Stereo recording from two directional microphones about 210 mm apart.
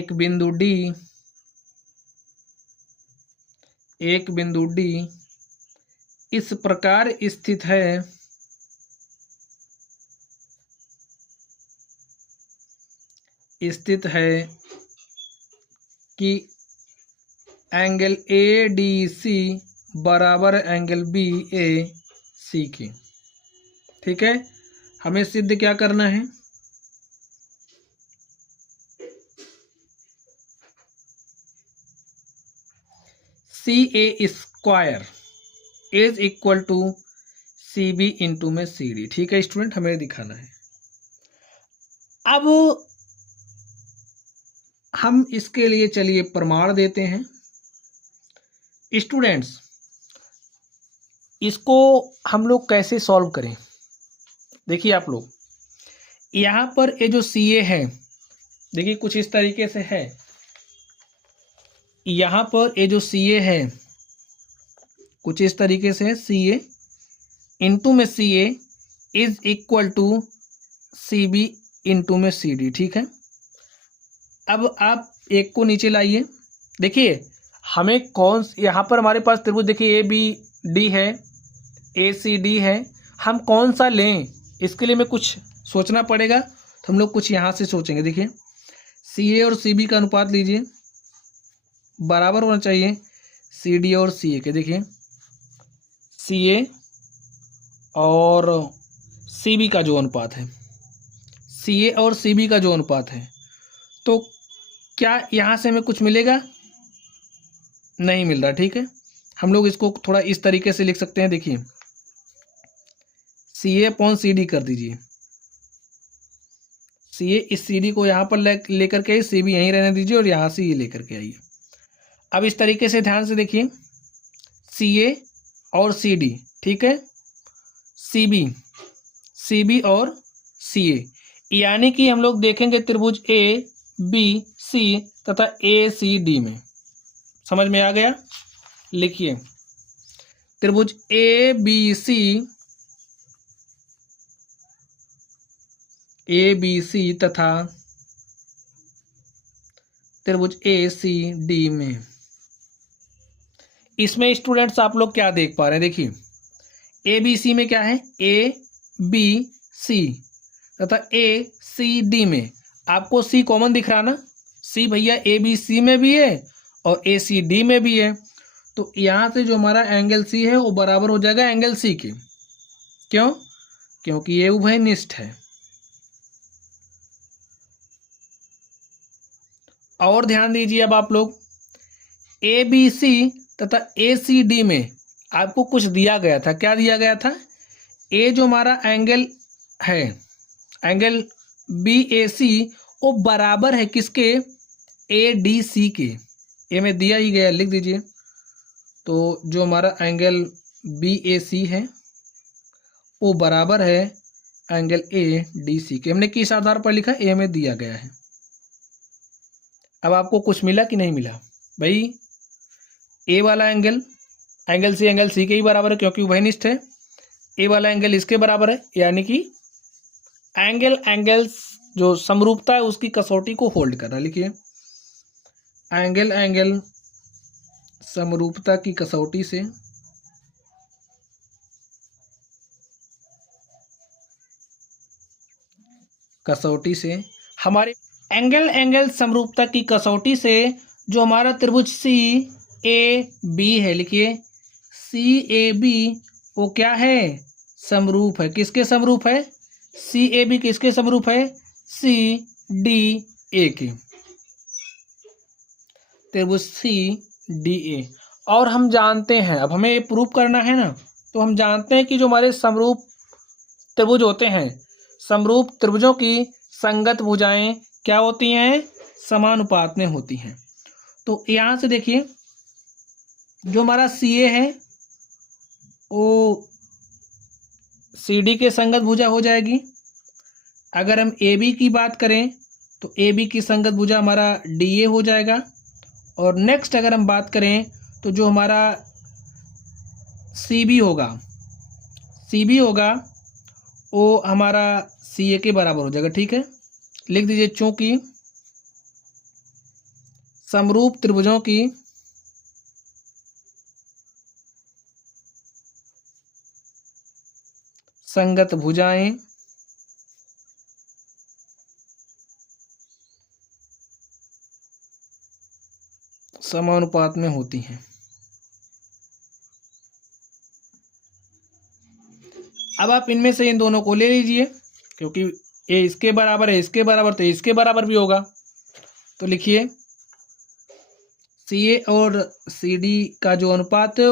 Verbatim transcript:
एक बिंदु डी एक बिंदु डी इस प्रकार स्थित है स्थित है कि एंगल ए डी सी बराबर एंगल बी ए सी के। ठीक है, हमें सिद्ध क्या करना है, सी ए square is equal to C B into में सी डी। ठीक है स्टूडेंट, हमें दिखाना है। अब हम इसके लिए चलिए प्रमाण देते हैं स्टूडेंट्स। इसको हम लोग कैसे सॉल्व करें, देखिए आप लोग यहाँ पर ये जो सी ए है, देखिए कुछ इस तरीके से है। यहाँ पर ये जो सी ए है कुछ इस तरीके से है, सी ए इंटू में सी ए is equal to C B into में सी डी। ठीक है, अब आप एक को नीचे लाइए। देखिए हमें कौन, यहाँ पर हमारे पास त्रिभुज देखिए ए बी डी है, ए सी डी है, हम कौन सा लें इसके लिए हमें कुछ सोचना पड़ेगा। तो हम लोग कुछ यहाँ से सोचेंगे। देखिए सी ए और सी बी का अनुपात लीजिए, बराबर होना चाहिए सी डी और सी ए के। देखिए सी ए और सी बी का जो अनुपात है, सी ए और सी बी का जो अनुपात है, तो क्या यहाँ से हमें कुछ मिलेगा, नहीं मिल रहा। ठीक है, हम लोग इसको थोड़ा इस तरीके से लिख सकते हैं। देखिए सी ए अपॉन सी डी कर दीजिए, सी ए इस सी डी को यहाँ पर ले लेकर के आइए, सी बी यहीं रहने दीजिए और यहाँ से ये लेकर के आइए। अब इस तरीके से ध्यान से देखिए सी ए और सी डी, ठीक है, सी बी सी बी और सी ए, यानी कि हम लोग देखेंगे त्रिभुज ए बी सी तथा ए सी डी में। समझ में आ गया, लिखिए त्रिभुज A B C A B C तथा त्रिभुज ए सी डी में। इसमें स्टूडेंट्स आप लोग क्या देख पा रहे हैं, देखिए ए बी सी में क्या है, ए बी सी तथा ए सी डी में आपको सी कॉमन दिख रहा ना, सी भैया ए बी सी में भी है और ए सी डी में भी है। तो यहाँ से जो हमारा एंगल सी है वो बराबर हो जाएगा एंगल सी के। क्यों? क्योंकि ये उभयनिष्ठ है। और ध्यान दीजिए अब आप लोग, ए बी सी तथा ए सी डी में आपको कुछ दिया गया था। क्या दिया गया था? ए जो हमारा एंगल है, एंगल बी ए सी, वो बराबर है किसके? ए डी सी के। ए में दिया ही गया, लिख दीजिए। तो जो हमारा एंगल बी ए सी है वो बराबर है एंगल ए डी सी के। हमने किस आधार पर लिखा? ए में दिया गया है। अब आपको कुछ मिला कि नहीं मिला? भाई ए वाला angle, angle C angle C के ही बराबर है क्योंकि उभयनिष्ठ है। ए वाला एंगल इसके बराबर है, यानी कि एंगल एंगल्स जो समरूपता है उसकी कसौटी को होल्ड कर रहा है। लिखिए, एंगल एंगल समरूपता की कसौटी से कसौटी से हमारे एंगल एंगल समरूपता की कसौटी से जो हमारा त्रिभुज सी ए बी है, लिखिए सी ए बी, वो क्या है? समरूप है। किसके समरूप है? सी ए बी किसके समरूप है? सी डी ए के, त्रिभुज सी डी ए। और हम जानते हैं, अब हमें ये प्रूव करना है ना, तो हम जानते हैं कि जो हमारे समरूप त्रिभुज होते हैं, समरूप त्रिभुजों की संगत भुजाएं क्या होती हैं? समानुपात में होती हैं। तो यहाँ से देखिए, जो हमारा सी ए है वो सी डी के संगत भुजा हो जाएगी। अगर हम ए बी की बात करें तो ए बी की संगत भुजा हमारा डी ए हो जाएगा। और नेक्स्ट अगर हम बात करें तो जो हमारा सी बी होगा, सी बी होगा वो हमारा सी ए के बराबर हो जाएगा। ठीक है, लिख दीजिए, चूंकि समरूप त्रिभुजों की संगत भुजाएं समानुपात में होती हैं। अब आप इनमें से इन दोनों को ले लीजिए, क्योंकि ये इसके बराबर है, इसके बराबर, तो इसके बराबर भी होगा। तो लिखिए, सी ए और सी डी का जो अनुपात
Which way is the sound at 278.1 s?
25° left (ahead or behind).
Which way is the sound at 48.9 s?
55° left (ahead or behind).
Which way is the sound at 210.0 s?
50° left (ahead or behind).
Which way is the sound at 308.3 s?
40° left (ahead or behind).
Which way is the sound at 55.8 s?
35° left (ahead or behind).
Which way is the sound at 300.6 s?
45° left (ahead or behind).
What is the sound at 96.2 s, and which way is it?
Speech, 30° left (ahead or behind).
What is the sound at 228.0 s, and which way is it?
Speech, 55° left (ahead or behind).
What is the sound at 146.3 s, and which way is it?
Speech, 55° left (ahead or behind).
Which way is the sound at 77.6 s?
25° left (ahead or behind).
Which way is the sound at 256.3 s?
45° left (ahead or behind).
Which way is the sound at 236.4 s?
50° left (ahead or behind).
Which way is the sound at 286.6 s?
40° left (ahead or behind).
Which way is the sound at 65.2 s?
50° left (ahead or behind).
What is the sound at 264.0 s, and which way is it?
Speech, 25° left (ahead or behind).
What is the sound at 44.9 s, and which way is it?
Speech, 50° left (ahead or behind).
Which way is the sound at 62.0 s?
30° left (ahead or behind).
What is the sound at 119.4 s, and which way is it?
Speech, 45° left (ahead or behind).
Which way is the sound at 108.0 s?
45° left (ahead or behind).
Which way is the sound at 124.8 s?
40° left (ahead or behind).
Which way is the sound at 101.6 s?
45° left (ahead or behind).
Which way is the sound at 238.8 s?
40° left (ahead or behind).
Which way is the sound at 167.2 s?
40° left (ahead or behind).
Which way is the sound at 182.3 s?
45° left (ahead or behind).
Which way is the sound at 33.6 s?
55° left (ahead or behind).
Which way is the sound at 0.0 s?
60° left (ahead or behind).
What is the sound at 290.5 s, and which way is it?
Speech, 40° left (ahead or behind).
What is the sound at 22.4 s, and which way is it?
Speech, 55° left (ahead or behind).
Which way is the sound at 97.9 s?
35° left (ahead or behind).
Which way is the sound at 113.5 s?
45° left (ahead or behind).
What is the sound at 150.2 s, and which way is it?
Speech, 55° left (ahead or behind).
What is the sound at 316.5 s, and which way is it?
Speech, 45° left (ahead or behind).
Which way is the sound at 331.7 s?
45° left (ahead or behind).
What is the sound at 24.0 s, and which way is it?
Speech, 55° left (ahead or behind).